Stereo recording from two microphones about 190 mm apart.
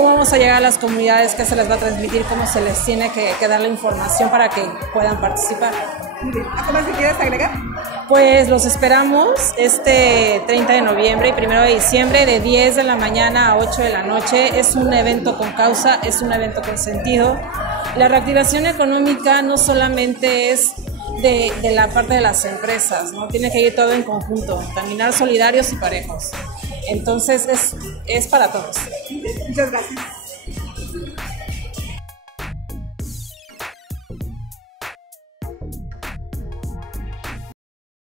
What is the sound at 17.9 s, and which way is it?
Speech, 65° right (ahead or behind).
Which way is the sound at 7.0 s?
45° right (ahead or behind).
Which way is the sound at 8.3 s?
60° right (ahead or behind).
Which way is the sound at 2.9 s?
65° right (ahead or behind).